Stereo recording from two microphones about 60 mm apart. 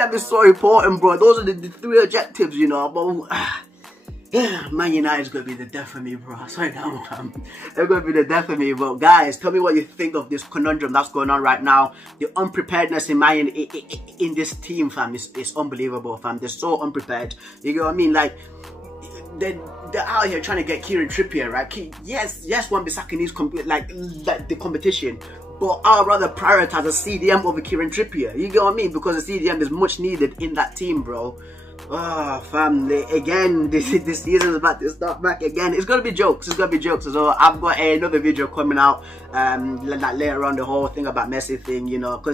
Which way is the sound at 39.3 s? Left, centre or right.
Right.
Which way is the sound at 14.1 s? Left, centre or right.
Centre.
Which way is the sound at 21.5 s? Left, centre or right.
Right.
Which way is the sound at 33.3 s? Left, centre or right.
Centre.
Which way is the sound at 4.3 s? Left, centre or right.
Centre.